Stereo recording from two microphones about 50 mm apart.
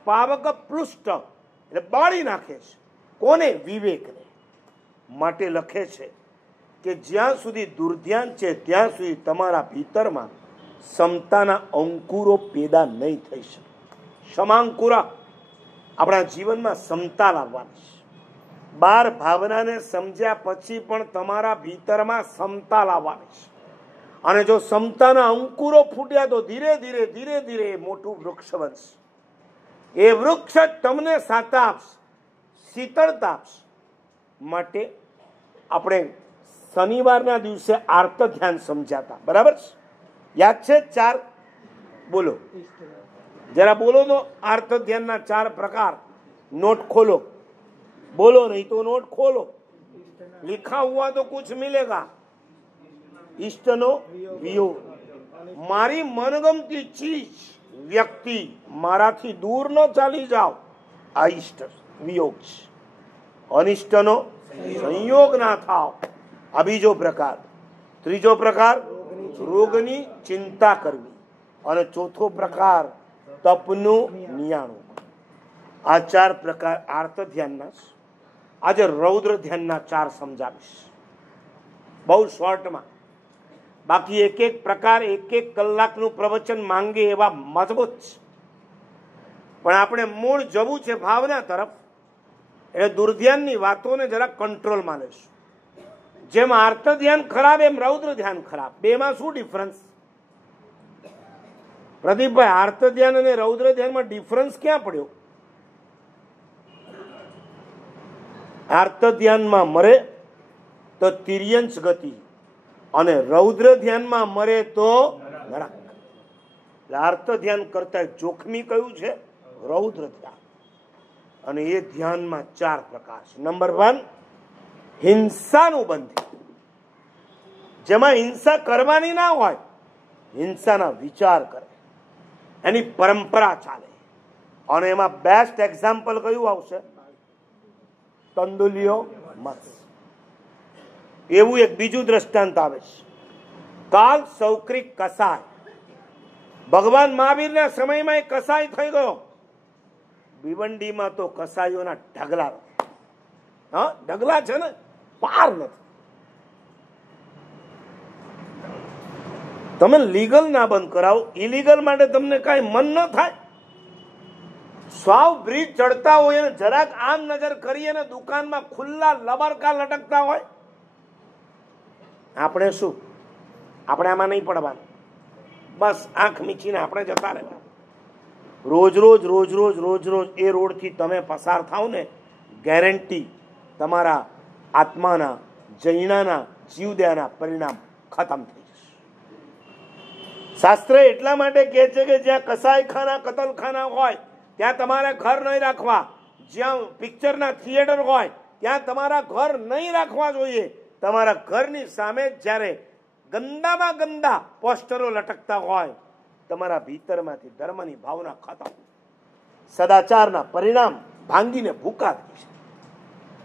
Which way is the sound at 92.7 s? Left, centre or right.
Right.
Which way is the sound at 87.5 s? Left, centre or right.
Right.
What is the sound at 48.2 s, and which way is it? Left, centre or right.
A man's voice, right.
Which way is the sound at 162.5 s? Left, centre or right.
Right.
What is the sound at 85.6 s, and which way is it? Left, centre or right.
A man's voice, right.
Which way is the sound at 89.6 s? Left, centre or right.
Centre.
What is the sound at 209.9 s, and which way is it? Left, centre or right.
A man's voice, right.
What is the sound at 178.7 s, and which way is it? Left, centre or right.
A man's voice, right.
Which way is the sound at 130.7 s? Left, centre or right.
Centre.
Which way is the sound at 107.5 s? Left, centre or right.
Left.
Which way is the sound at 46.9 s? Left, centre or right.
Right.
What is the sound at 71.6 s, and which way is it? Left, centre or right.
A man's voice, centre.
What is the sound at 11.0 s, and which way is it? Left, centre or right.
Speech, right.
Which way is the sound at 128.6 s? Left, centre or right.
Right.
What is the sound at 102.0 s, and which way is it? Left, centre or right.
A man's voice, right.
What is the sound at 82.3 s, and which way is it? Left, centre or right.
A man's voice, centre.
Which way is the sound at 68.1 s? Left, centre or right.
Right.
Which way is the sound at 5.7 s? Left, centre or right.
Right.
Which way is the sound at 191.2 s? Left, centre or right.
Right.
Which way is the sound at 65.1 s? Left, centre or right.
Centre.